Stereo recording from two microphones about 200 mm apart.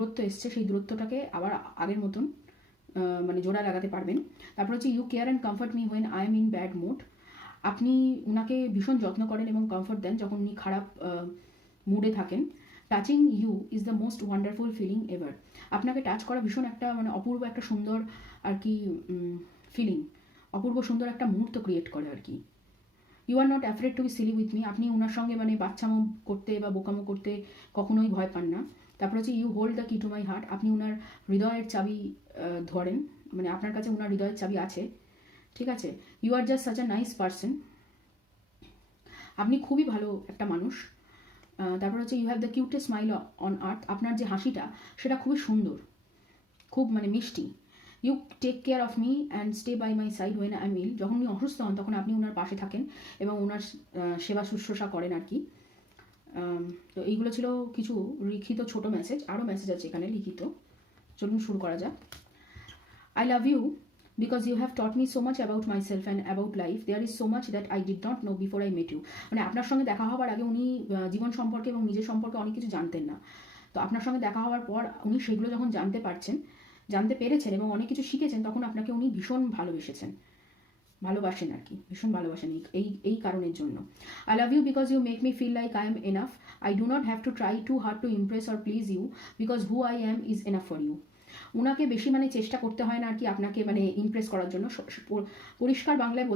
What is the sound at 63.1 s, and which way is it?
Speech, 55° left (ahead or behind).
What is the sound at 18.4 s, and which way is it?
Speech, 55° left (ahead or behind).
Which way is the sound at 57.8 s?
50° left (ahead or behind).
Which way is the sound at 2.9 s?
50° left (ahead or behind).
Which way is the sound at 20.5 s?
50° left (ahead or behind).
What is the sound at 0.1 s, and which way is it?
Speech, 50° left (ahead or behind).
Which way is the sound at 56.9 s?
50° left (ahead or behind).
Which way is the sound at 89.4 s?
50° left (ahead or behind).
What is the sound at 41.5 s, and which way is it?
Speech, 50° left (ahead or behind).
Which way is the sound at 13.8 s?
50° left (ahead or behind).